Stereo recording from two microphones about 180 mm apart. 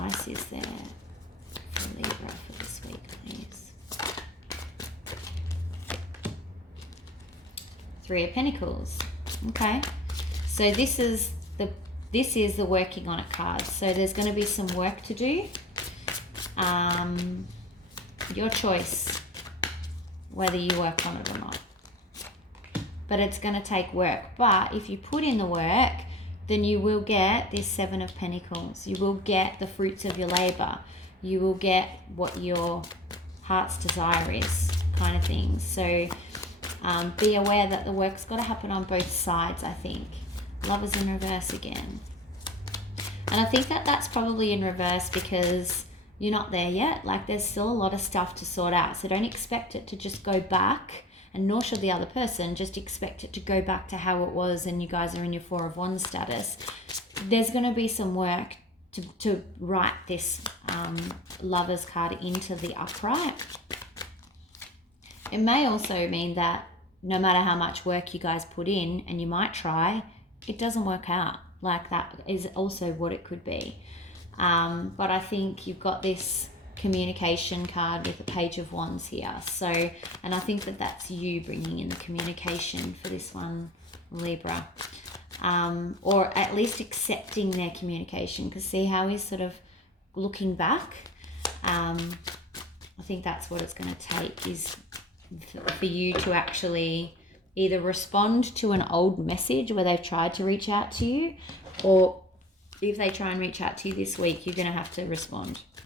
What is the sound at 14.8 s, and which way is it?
Shuffling cards, 35° left (ahead or behind).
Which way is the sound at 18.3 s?
40° left (ahead or behind).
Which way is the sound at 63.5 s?
20° left (ahead or behind).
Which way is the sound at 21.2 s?
25° left (ahead or behind).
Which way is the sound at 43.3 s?
40° left (ahead or behind).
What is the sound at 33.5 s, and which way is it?
A woman's voice, 40° left (ahead or behind).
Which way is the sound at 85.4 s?
40° left (ahead or behind).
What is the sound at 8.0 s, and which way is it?
A woman's voice, 35° left (ahead or behind).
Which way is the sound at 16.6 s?
35° left (ahead or behind).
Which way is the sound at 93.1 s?
40° left (ahead or behind).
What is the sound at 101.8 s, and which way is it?
Speech, 15° left (ahead or behind).